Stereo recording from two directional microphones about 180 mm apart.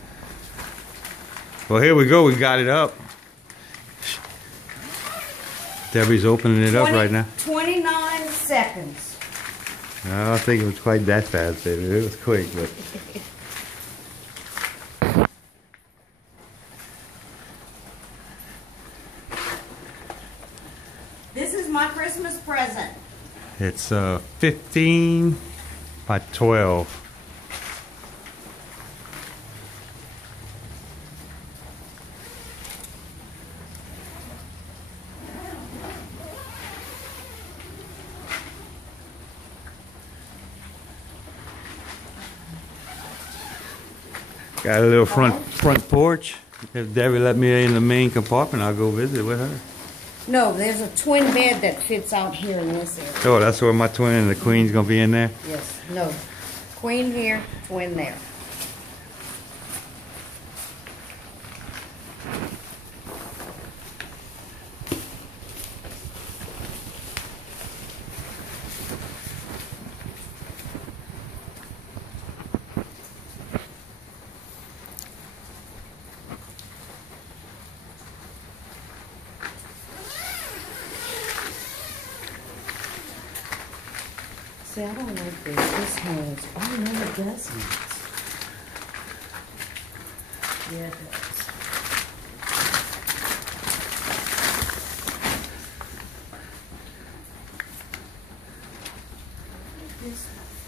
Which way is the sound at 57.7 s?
10° left (ahead or behind).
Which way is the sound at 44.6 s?
5° left (ahead or behind).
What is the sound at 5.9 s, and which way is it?
Speech, 5° left (ahead or behind).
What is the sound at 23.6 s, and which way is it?
Speech, centre (ahead or behind).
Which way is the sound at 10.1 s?
5° left (ahead or behind).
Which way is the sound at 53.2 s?
Centre (ahead or behind).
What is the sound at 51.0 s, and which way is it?
A woman's voice, 30° left (ahead or behind).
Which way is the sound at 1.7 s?
5° left (ahead or behind).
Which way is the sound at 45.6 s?
20° left (ahead or behind).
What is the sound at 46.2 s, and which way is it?
Speech, 5° right (ahead or behind).